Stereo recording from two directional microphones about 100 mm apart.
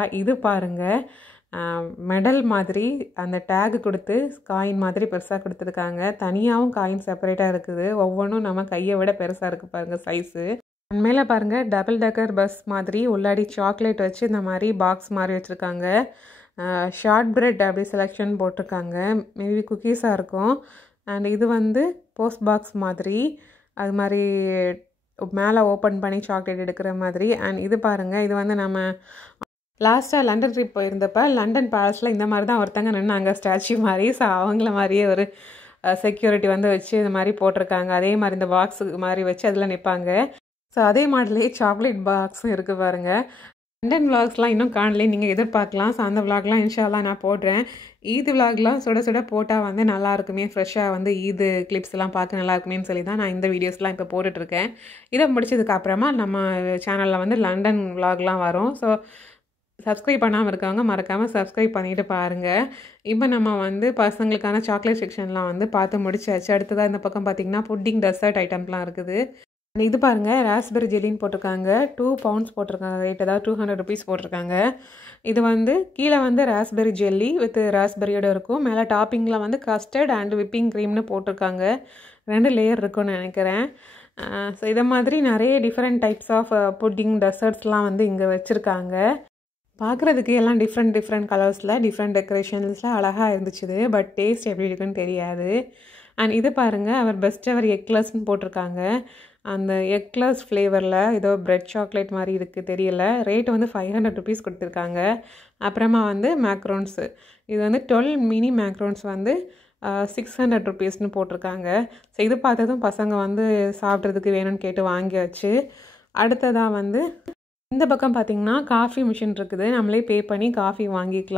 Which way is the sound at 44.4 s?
15° left (ahead or behind).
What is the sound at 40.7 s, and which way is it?
A woman's voice, 30° left (ahead or behind).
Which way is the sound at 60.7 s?
15° left (ahead or behind).